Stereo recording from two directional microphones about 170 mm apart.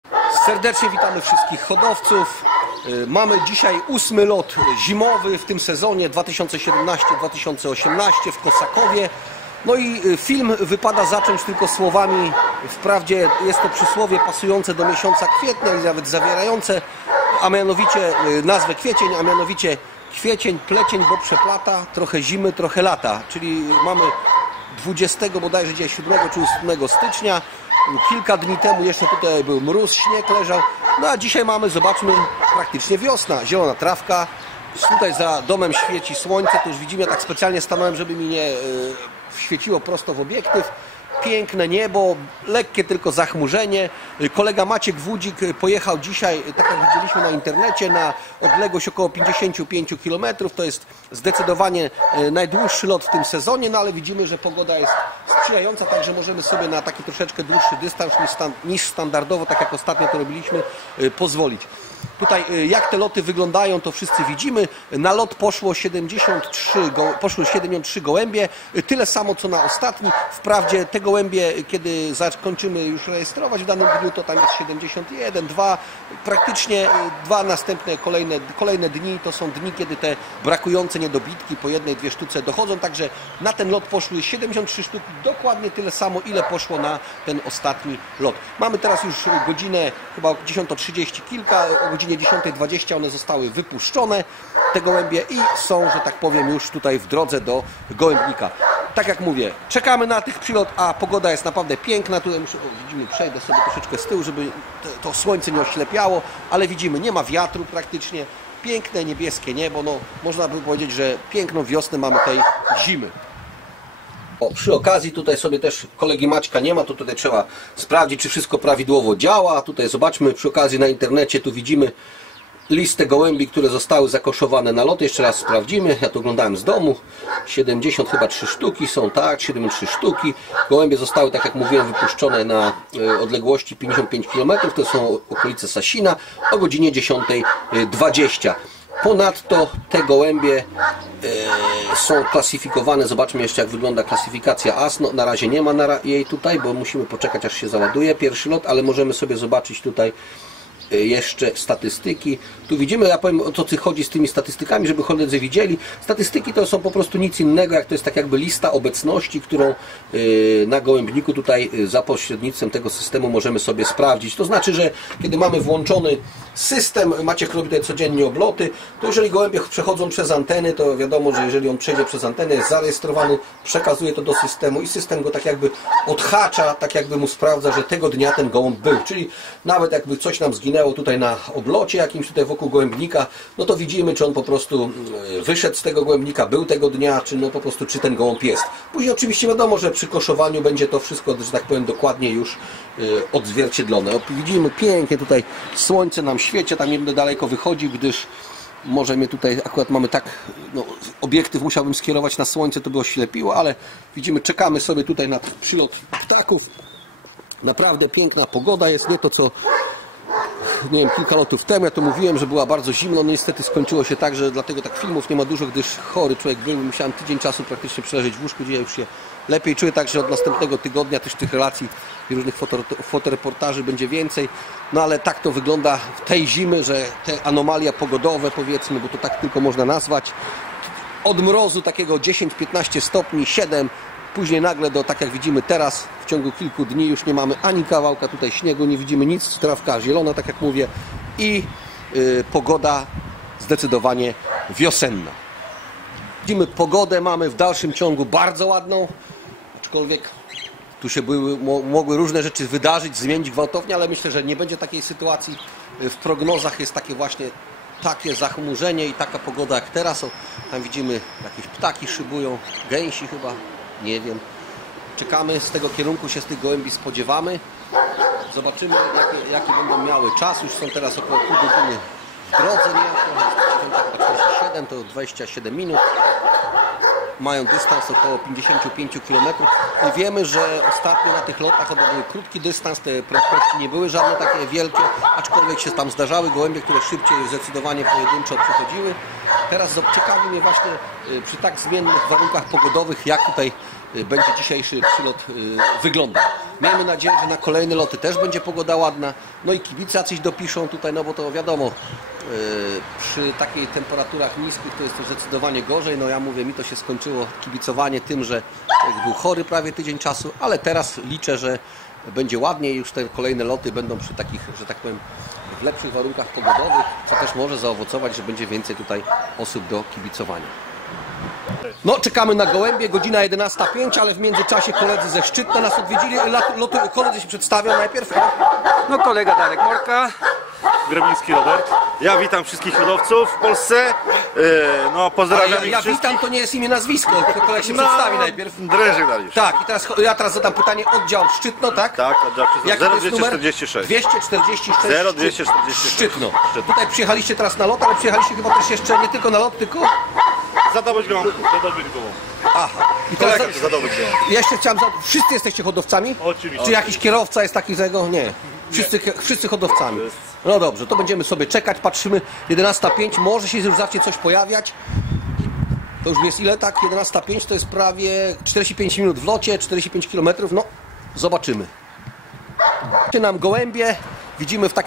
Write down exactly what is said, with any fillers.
Serdecznie witamy wszystkich hodowców. Mamy dzisiaj ósmy lot zimowy w tym sezonie dwa tysiące siedemnastym dwa tysiące osiemnastym w Kosakowie. No i film wypada zacząć tylko słowami, wprawdzie jest to przysłowie pasujące do miesiąca kwietnia i nawet zawierające, a mianowicie nazwę kwiecień, a mianowicie kwiecień, plecień, bo przeplata, trochę zimy, trochę lata. Czyli mamy dwudziestego bodajże dzisiaj siódmego czy ósmego stycznia. Kilka dni temu jeszcze tutaj był mróz, śnieg leżał. No a dzisiaj mamy, zobaczmy, praktycznie wiosna. Zielona trawka. Tutaj za domem świeci słońce. To już widzimy, ja tak specjalnie stanąłem, żeby mi nie yy, świeciło prosto w obiektyw. Piękne niebo, lekkie tylko zachmurzenie. Kolega Maciek Wódzik pojechał dzisiaj, tak jak widzieliśmy na internecie, na odległość około pięćdziesiąt pięć kilometrów. To jest zdecydowanie najdłuższy lot w tym sezonie, no ale widzimy, że pogoda jest sprzyjająca, także możemy sobie na taki troszeczkę dłuższy dystans niż, stan niż standardowo, tak jak ostatnio to robiliśmy, pozwolić. Tutaj jak te loty wyglądają, to wszyscy widzimy. Na lot poszło siedemdziesiąt trzy, poszły siedemdziesiąt trzy gołębie, tyle samo co na ostatni. Wprawdzie te gołębie, kiedy zakończymy już rejestrować w danym dniu, to tam jest siedemdziesiąt jeden, dwa, praktycznie dwa następne kolejne, kolejne dni to są dni, kiedy te brakujące niedobitki po jednej, dwie sztuce dochodzą. Także na ten lot poszły siedemdziesiąt trzy sztuki, dokładnie tyle samo, ile poszło na ten ostatni lot. Mamy teraz już godzinę chyba dziesiąta trzydzieści kilka, o godzinie dziesiąta dwadzieścia one zostały wypuszczone, te gołębie, i są, że tak powiem, już tutaj w drodze do gołębnika. Tak jak mówię, czekamy na tych przylot, a pogoda jest naprawdę piękna. Tutaj muszę, o, widzimy, przejdę sobie troszeczkę z tyłu, żeby to słońce nie oślepiało, ale widzimy, nie ma wiatru praktycznie, piękne niebieskie niebo, no można by powiedzieć, że piękną wiosnę mamy tej zimy. O, przy okazji tutaj sobie też kolegi Maćka nie ma, to tutaj trzeba sprawdzić, czy wszystko prawidłowo działa. Tutaj zobaczmy, przy okazji na internecie tu widzimy listę gołębi, które zostały zakoszowane na lot. Jeszcze raz sprawdzimy, ja to oglądałem z domu. siedemdziesiąt chyba trzy sztuki są, tak, siedemdziesiąt trzy sztuki. Gołębie zostały, tak jak mówiłem, wypuszczone na odległości pięćdziesiąt pięć kilometrów, to są okolice Sasina, o godzinie dziesiąta dwadzieścia. Ponadto te gołębie e, są klasyfikowane, zobaczmy jeszcze, jak wygląda klasyfikacja A S. No, na razie nie ma na jej tutaj, bo musimy poczekać, aż się załaduje pierwszy lot, ale możemy sobie zobaczyć tutaj e, jeszcze statystyki. Tu widzimy, ja powiem, o co chodzi z tymi statystykami, żeby koledzy widzieli. Statystyki to są po prostu nic innego, jak to jest tak jakby lista obecności, którą e, na gołębniku tutaj e, za pośrednictwem tego systemu możemy sobie sprawdzić. To znaczy, że kiedy mamy włączony system, Maciek robi tutaj codziennie obloty, to jeżeli gołębie przechodzą przez anteny, to wiadomo, że jeżeli on przejdzie przez antenę, jest zarejestrowany, przekazuje to do systemu i system go tak jakby odhacza, tak jakby mu sprawdza, że tego dnia ten gołąb był. Czyli nawet jakby coś nam zginęło tutaj na oblocie jakimś tutaj wokół gołębnika, no to widzimy, czy on po prostu wyszedł z tego gołębnika, był tego dnia, czy no po prostu, czy ten gołąb jest. Później oczywiście wiadomo, że przy koszowaniu będzie to wszystko, że tak powiem, dokładnie już odzwierciedlone. Widzimy pięknie tutaj słońce nam świecie, tam nie będę daleko wychodził, gdyż może mnie tutaj akurat mamy tak, no, obiektyw musiałbym skierować na słońce, to by oślepiło, ale widzimy, czekamy sobie tutaj na przylot ptaków. Naprawdę piękna pogoda jest, nie to co, nie wiem, kilka lotów temu. Ja to mówiłem, że była bardzo zimno. No niestety skończyło się tak, że dlatego tak filmów nie ma dużo, gdyż chory człowiek byłem. Musiałem tydzień czasu praktycznie przeleżeć w łóżku, gdzie ja już się lepiej czuję, także od następnego tygodnia też tych relacji i różnych foto, fotoreportaży będzie więcej. No ale tak to wygląda w tej zimy, że te anomalia pogodowe, powiedzmy, bo to tak tylko można nazwać, od mrozu takiego dziesięć piętnaście stopni, siedem, później nagle do, tak jak widzimy teraz, w ciągu kilku dni już nie mamy ani kawałka tutaj śniegu, nie widzimy nic, trawka zielona, tak jak mówię, i yy, pogoda zdecydowanie wiosenna. Widzimy, pogodę mamy w dalszym ciągu bardzo ładną, aczkolwiek tu się były, mogły różne rzeczy wydarzyć, zmienić gwałtownie, ale myślę, że nie będzie takiej sytuacji. W prognozach jest takie właśnie takie zachmurzenie i taka pogoda jak teraz. O, tam widzimy, jakieś ptaki szybują, gęsi chyba, nie wiem. Czekamy, z tego kierunku się z tych gołębi spodziewamy. Zobaczymy, jaki, jaki będą miały czas. Już są teraz około pół godziny w drodze, nie? czterdzieści siedem to dwadzieścia siedem minut. Mają dystans około pięćdziesiąt pięć kilometrów. I wiemy, że ostatnio na tych lotach one były krótki dystans, te prędkości nie były żadne takie wielkie, aczkolwiek się tam zdarzały gołębie, które szybciej zdecydowanie pojedynczo przechodziły. Teraz ciekawi mnie właśnie przy tak zmiennych warunkach pogodowych, jak tutaj będzie dzisiejszy przylot wyglądał. Miejmy nadzieję, że na kolejne loty też będzie pogoda ładna. No i kibice coś dopiszą tutaj, no bo to wiadomo, przy takich temperaturach niskich to jest to zdecydowanie gorzej. No ja mówię, mi to się skończyło kibicowanie tym, że był chory prawie tydzień czasu, ale teraz liczę, że będzie ładniej. Już te kolejne loty będą przy takich, że tak powiem, w lepszych warunkach pogodowych, co też może zaowocować, że będzie więcej tutaj osób do kibicowania. No, czekamy na gołębie, godzina jedenasta pięć, ale w międzyczasie koledzy ze Szczytna nas odwiedzili. Lotu, koledzy się przedstawią najpierw. No, kolega Darek Morka, Grebiński Robert. Ja witam wszystkich hodowców w Polsce. No, pozdrawiam ja, ja witam, to nie jest imię, nazwisko, tylko kolega się no, przedstawi najpierw. Drężyk Dariusz. Tak, i teraz ja teraz zadam pytanie, oddział Szczytno, tak? Tak, oddział Szczytno. zero dwieście czterdzieści sześć. dwieście czterdzieści sześć zero dwieście czterdzieści sześć. Szczytno. Szczytno. Tutaj przyjechaliście teraz na lot, ale przyjechaliście chyba też jeszcze nie tylko na lot, tylko... Zadobyć go, zadobyć go. Aha. I teraz za... zadobyć go. Ja jeszcze chciałem... Wszyscy jesteście hodowcami? Oczywiście. Czy jakiś kierowca jest taki z tego? Nie. Wszyscy, wszyscy hodowcami. No dobrze, to będziemy sobie czekać, patrzymy. jedenasta pięć, może się już zacznie coś pojawiać. To już jest ile, tak? jedenasta pięć to jest prawie czterdzieści pięć minut w locie, czterdzieści pięć kilometrów. No, zobaczymy. Nam gołębie, widzimy w takim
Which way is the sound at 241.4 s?
5° left (ahead or behind).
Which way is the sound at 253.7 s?
15° right (ahead or behind).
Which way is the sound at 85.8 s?
15° right (ahead or behind).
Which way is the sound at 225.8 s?
5° left (ahead or behind).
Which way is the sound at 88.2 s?
15° right (ahead or behind).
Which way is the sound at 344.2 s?
60° left (ahead or behind).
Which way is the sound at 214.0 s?
5° left (ahead or behind).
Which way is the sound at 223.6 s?
10° left (ahead or behind).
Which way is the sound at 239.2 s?
5° left (ahead or behind).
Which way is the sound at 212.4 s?
5° left (ahead or behind).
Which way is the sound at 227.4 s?
15° right (ahead or behind).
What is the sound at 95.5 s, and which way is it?
Speech, 15° right (ahead or behind).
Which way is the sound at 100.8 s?
5° left (ahead or behind).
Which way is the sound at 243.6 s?
5° left (ahead or behind).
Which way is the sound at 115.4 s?
5° left (ahead or behind).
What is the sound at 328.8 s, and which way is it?
Speech, centre (ahead or behind).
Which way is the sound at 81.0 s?
15° right (ahead or behind).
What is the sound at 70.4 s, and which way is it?
Speech, 5° left (ahead or behind).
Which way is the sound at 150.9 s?
Centre (ahead or behind).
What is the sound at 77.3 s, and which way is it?
Speech, 5° left (ahead or behind).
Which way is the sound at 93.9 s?
15° right (ahead or behind).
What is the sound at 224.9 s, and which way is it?
Speech, 20° left (ahead or behind).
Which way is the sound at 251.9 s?
Centre (ahead or behind).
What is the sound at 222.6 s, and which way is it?
Speech, 15° right (ahead or behind).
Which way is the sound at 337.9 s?
5° left (ahead or behind).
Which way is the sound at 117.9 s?
Centre (ahead or behind).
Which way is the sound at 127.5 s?
Centre (ahead or behind).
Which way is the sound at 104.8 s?
15° right (ahead or behind).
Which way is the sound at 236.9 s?
15° right (ahead or behind).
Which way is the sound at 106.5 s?
15° left (ahead or behind).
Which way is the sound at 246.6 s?
20° left (ahead or behind).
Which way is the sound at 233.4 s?
5° left (ahead or behind).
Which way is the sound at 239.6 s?
15° right (ahead or behind).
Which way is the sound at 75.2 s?
15° right (ahead or behind).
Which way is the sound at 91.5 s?
15° right (ahead or behind).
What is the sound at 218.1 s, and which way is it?
Speech, 15° left (ahead or behind).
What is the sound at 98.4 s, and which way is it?
Speech, 15° right (ahead or behind).